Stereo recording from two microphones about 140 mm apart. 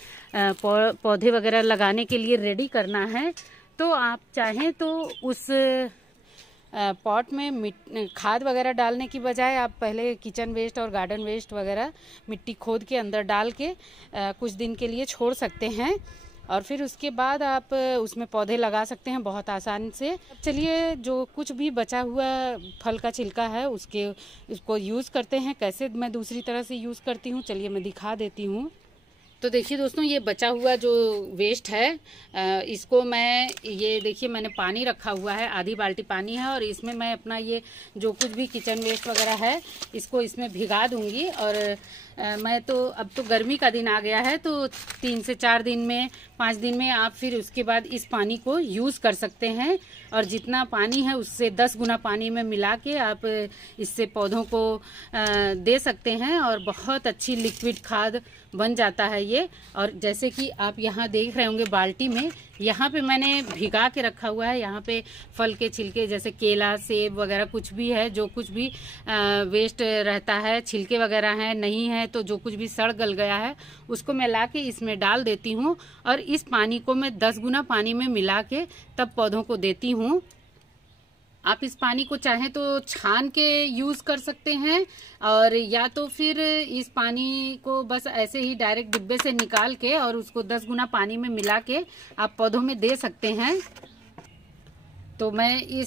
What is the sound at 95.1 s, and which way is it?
Speech, 20° right (ahead or behind).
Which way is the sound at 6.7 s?
Centre (ahead or behind).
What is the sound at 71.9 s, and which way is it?
Speech, 5° right (ahead or behind).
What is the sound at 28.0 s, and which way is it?
Speech, 5° right (ahead or behind).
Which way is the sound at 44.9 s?
5° left (ahead or behind).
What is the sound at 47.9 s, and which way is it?
Speech, 15° right (ahead or behind).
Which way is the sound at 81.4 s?
20° right (ahead or behind).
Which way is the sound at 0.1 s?
15° left (ahead or behind).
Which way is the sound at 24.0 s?
Centre (ahead or behind).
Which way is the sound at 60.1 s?
25° right (ahead or behind).